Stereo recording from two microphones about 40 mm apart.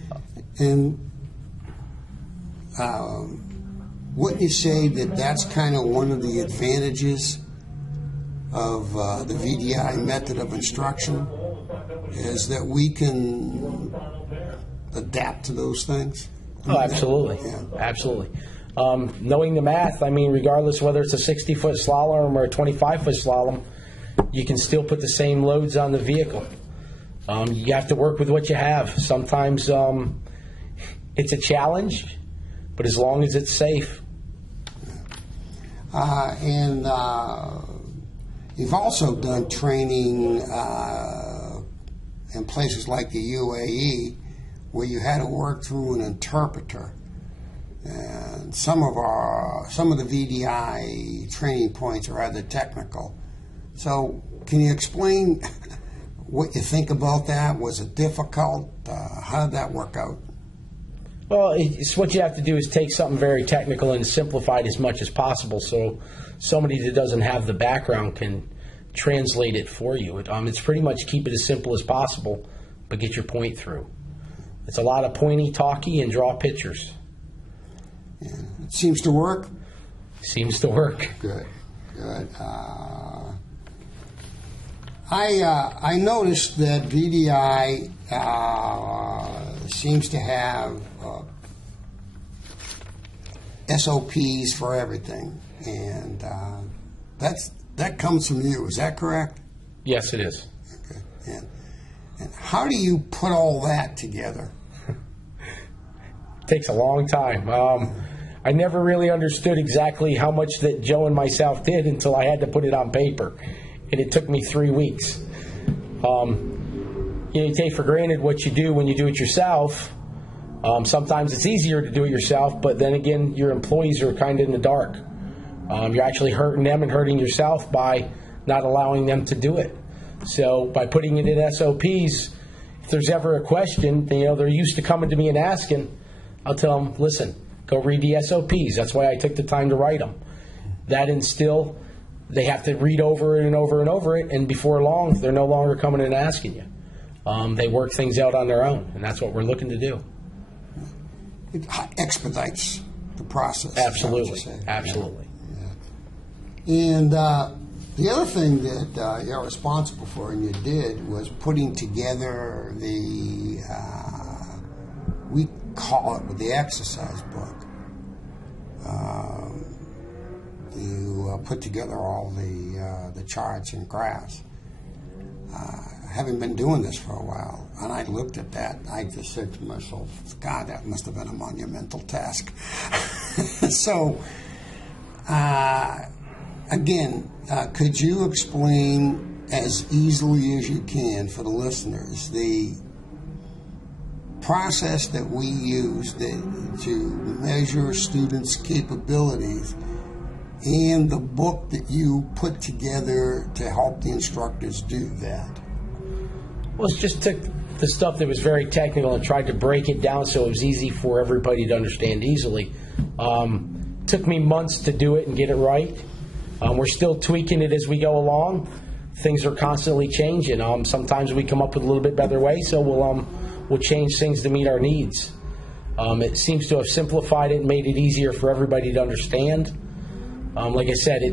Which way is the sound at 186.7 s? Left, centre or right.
Centre.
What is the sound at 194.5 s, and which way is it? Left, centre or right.
A man's voice, centre.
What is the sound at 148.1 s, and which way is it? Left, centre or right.
Speech, right.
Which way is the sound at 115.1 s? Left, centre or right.
Right.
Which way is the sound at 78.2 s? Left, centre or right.
Centre.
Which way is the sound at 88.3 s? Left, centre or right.
Centre.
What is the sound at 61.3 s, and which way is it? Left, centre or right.
Speech, right.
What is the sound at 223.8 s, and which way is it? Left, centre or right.
Speech, right.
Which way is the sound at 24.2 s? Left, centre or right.
Right.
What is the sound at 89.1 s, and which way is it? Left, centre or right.
Wild animals, left.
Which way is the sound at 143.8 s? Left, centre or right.
Right.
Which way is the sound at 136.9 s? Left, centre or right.
Right.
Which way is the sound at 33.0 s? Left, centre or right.
Right.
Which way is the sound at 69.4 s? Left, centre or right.
Right.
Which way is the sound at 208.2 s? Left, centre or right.
Right.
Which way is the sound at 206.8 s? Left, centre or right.
Right.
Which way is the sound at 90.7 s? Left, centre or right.
Centre.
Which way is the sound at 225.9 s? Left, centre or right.
Right.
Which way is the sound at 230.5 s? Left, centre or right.
Right.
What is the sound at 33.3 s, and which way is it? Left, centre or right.
Speech, right.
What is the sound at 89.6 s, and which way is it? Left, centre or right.
Speech, centre.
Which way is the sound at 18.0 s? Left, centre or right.
Right.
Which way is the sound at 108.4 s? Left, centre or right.
Right.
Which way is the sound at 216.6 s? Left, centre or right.
Right.